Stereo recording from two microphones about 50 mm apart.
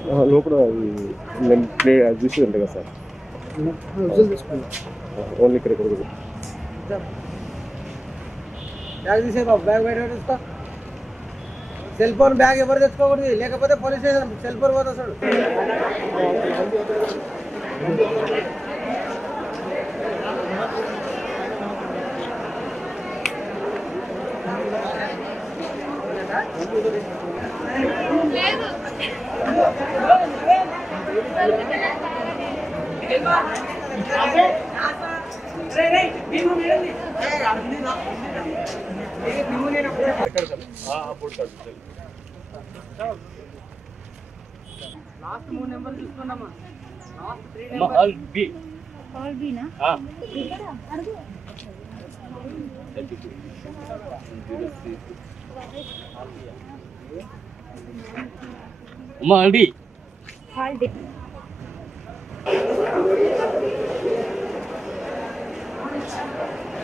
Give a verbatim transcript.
లోపల ప్లే చూసి ఉంటాయి కదా సార్ ఓన్లీ ఇక్కడ బ్యాగ్ తీసే బాబు బ్యాగ్ బయట తీసుకో సెల్ ఫోన్ బ్యాగ్ ఎవరు తెచ్చుకోకూడదు లేకపోతే పోలీస్ స్టేషన్ సెల్ ఫోన్ పోతా సార్ లాస్ట్ మూడు number చూసుకున్నామా last three number all be all be నా हां ఇక్కడ అడుగు అమ్మా ఆల్డి ఆల్డి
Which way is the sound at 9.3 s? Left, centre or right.
Centre.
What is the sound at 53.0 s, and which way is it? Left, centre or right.
Speech, centre.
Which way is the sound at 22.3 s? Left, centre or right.
Centre.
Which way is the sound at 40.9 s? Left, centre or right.
Centre.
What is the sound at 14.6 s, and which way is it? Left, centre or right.
Speech, centre.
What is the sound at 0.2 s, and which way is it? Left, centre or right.
Speech, centre.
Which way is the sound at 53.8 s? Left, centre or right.
Centre.